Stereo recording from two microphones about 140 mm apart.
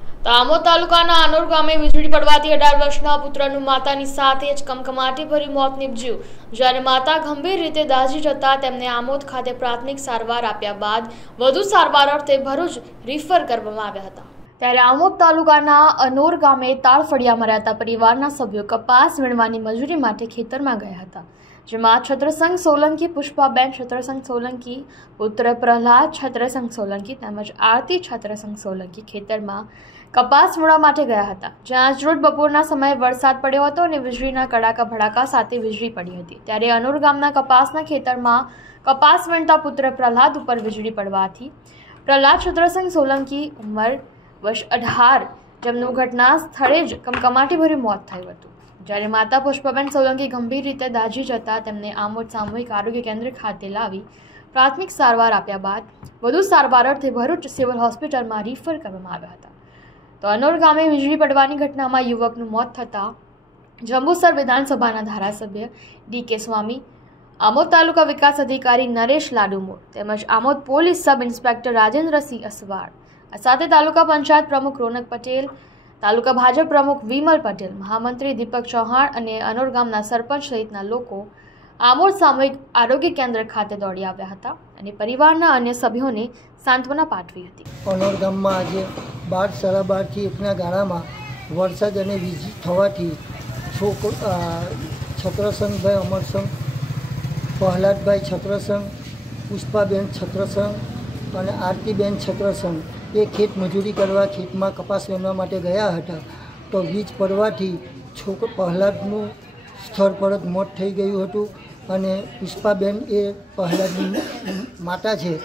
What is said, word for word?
તો આમોદ તાલુકાના આનોર ગામે વીજળી પડવાથી અઢાર વર્ષના પુત્રનું માતાની સાથે જ કમકમાટી ભર્યું મોત નીપજ્યું, જ્યારે માતા ગંભીર રીતે દાઝી જતા તેમને આમોદ ખાતે પ્રાથમિક સારવાર આપ્યા બાદ વધુ સારવાર અર્થે ભરૂચ રિફર કરવામાં આવ્યા હતા। ત્યારે આમોદ તાલુકાના અનોર ગામે તાળફળિયામાં રહેતા પરિવારના સભ્યો કપાસ વીણવાની મજૂરી માટે ખેતરમાં ગયા હતા, જેમાં છત્રસંઘ સોલંકી, પુષ્પાબેન છત્રસંઘ સોલંકી, પુત્ર પ્રહલાદ છત્રસંઘ સોલંકી તેમજ આરતી છત્રસંઘ સોલંકી ખેતરમાં કપાસ વીણવા માટે ગયા હતા, જ્યાં આજરોજ બપોરના સમયે વરસાદ પડ્યો હતો અને વીજળીના કડાકા ભડાકા સાથે વીજળી પડી હતી। ત્યારે અનોર ગામના કપાસના ખેતરમાં કપાસ વીણતા પુત્ર પ્રહલાદ ઉપર વીજળી પડવાથી પ્રહલાદ છત્રસંઘ સોલંકી ઉંમર વર્ષ અઢાર જેમનું ઘટના સ્થળે જ કમકમાટીભર્યું મોત થયું હતું, જ્યારે માતા પુષ્પાબેન સોલંકી ગંભીર રીતે દાઝી જતા તેમને આમોદ સામૂહિક આરોગ્ય કેન્દ્ર ખાતે લાવી પ્રાથમિક સારવાર આપ્યા બાદ વધુ સારવાર અર્થે ભરૂચ સિવિલ હોસ્પિટલમાં રિફર કરવામાં આવ્યા હતા। તો અનોર ગામે વીજળી પડવાની ઘટનામાં યુવકનું મોત થતાં જંબુસર વિધાનસભાના ધારાસભ્ય ડી કે સ્વામી, આમોદ તાલુકા વિકાસ અધિકારી નરેશ લાડુમોર તેમજ Amod police sub inspector Rajendrasinh અસવાડ, સાથે તાલુકા પંચાયત પ્રમુખ રોનક પટેલ, તાલુકા ભાજપ પ્રમુખ વિમલ પટેલ, મહામંત્રી દીપક ચૌહાણ અને અનોર ગામના સરપંચ સહિતના લોકો આમોદ સામૂહિક આરોગ્ય કેન્દ્ર ખાતે દોડી આવ્યા હતા અને પરિવારના અન્ય સભ્યોને સાંત્વના પાઠવી હતી। અનોર ગામમાં આજે બાર સાડા બારથી એકના ગાળામાં વરસાદ અને વીજળી થવાથી છોકરો છત્રસંઘભાઈ અમરસંઘ, પ્રહલાદભાઈ છત્રસંઘ, પુષ્પાબેન છત્રસંઘ અને આરતીબેન છત્રસંઘ એ ખેત મજૂરી કરવા ખેતમાં કપાસ વીણવા માટે ગયા હતા, તો વીજ પડવાથી છોકરો પ્રહલાદનું સ્થળ પર જ મોત થઈ ગયું હતું અને પુષ્પાબેન એ પ્રહલાદની માતા છે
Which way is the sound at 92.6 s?
5° left (ahead or behind).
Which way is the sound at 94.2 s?
5° left (ahead or behind).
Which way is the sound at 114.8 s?
Centre (ahead or behind).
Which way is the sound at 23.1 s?
30° right (ahead or behind).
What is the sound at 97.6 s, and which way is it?
Speech, centre (ahead or behind).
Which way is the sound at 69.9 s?
25° right (ahead or behind).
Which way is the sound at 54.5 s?
30° right (ahead or behind).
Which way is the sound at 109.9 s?
5° left (ahead or behind).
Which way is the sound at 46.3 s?
35° right (ahead or behind).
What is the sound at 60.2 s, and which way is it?
A woman's voice, 35° right (ahead or behind).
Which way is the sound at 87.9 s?
Centre (ahead or behind).